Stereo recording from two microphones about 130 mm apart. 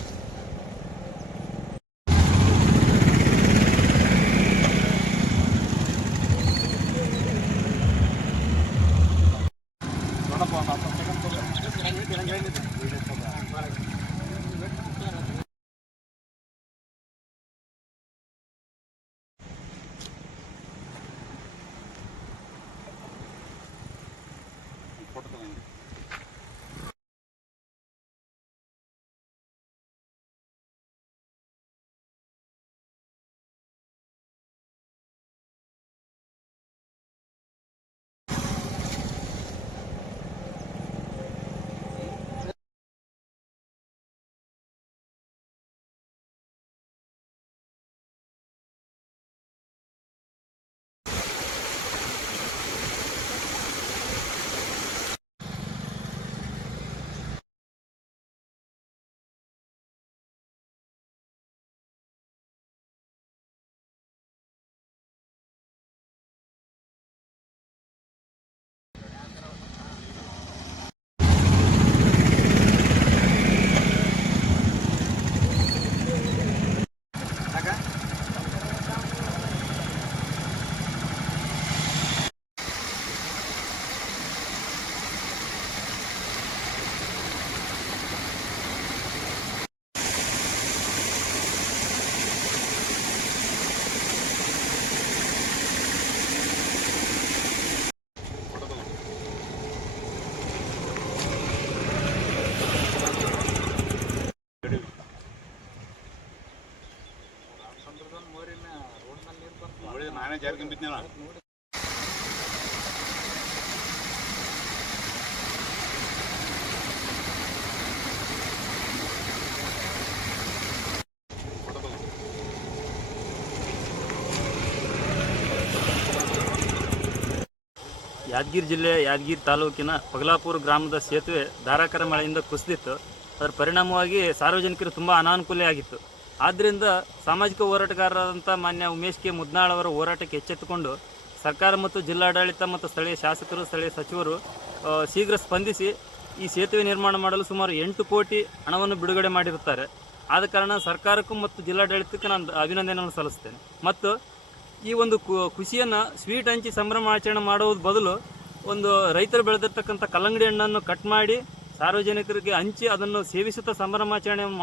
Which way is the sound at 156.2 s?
90° left.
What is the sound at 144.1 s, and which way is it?
Speech, 15° left (ahead or behind).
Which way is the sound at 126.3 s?
35° left (ahead or behind).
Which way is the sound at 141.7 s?
25° left (ahead or behind).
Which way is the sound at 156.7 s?
15° left (ahead or behind).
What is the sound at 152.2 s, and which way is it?
Speech, 25° left (ahead or behind).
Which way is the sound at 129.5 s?
10° left (ahead or behind).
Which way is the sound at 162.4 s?
15° left (ahead or behind).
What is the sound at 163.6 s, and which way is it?
Speech, 15° left (ahead or behind).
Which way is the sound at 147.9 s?
15° left (ahead or behind).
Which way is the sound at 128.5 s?
80° left.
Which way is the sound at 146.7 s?
90° left.